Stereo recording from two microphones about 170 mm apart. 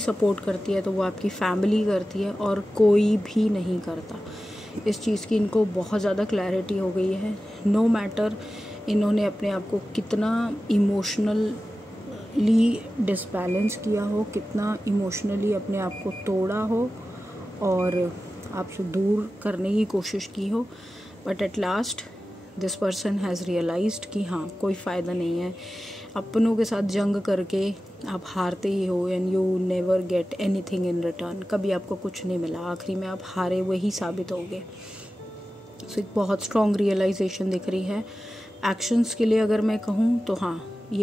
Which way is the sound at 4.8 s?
Centre (ahead or behind).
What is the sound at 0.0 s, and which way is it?
A woman's voice, 5° left (ahead or behind).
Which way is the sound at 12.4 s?
5° right (ahead or behind).